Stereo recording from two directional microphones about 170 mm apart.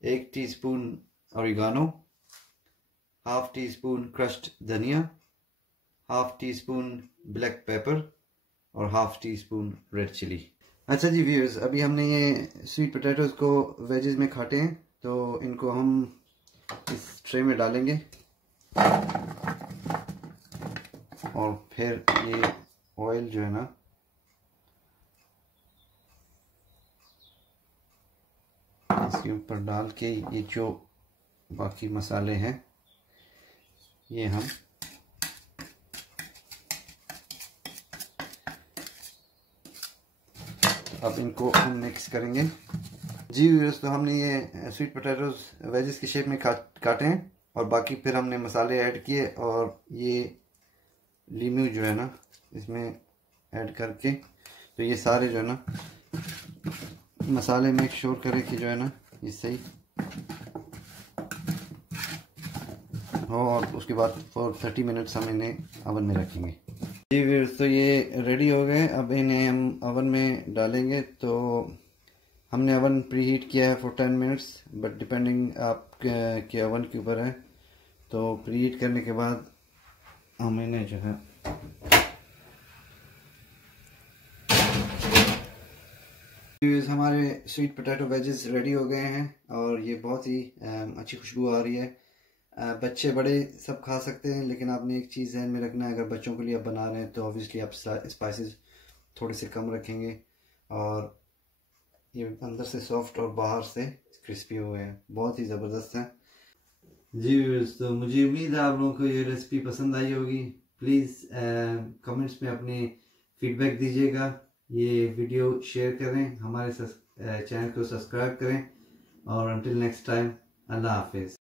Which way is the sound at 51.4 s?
20° right (ahead or behind).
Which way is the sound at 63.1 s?
20° right (ahead or behind).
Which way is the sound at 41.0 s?
15° right (ahead or behind).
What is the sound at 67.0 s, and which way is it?
Speech, 45° left (ahead or behind).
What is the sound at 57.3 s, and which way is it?
Speech, 30° right (ahead or behind).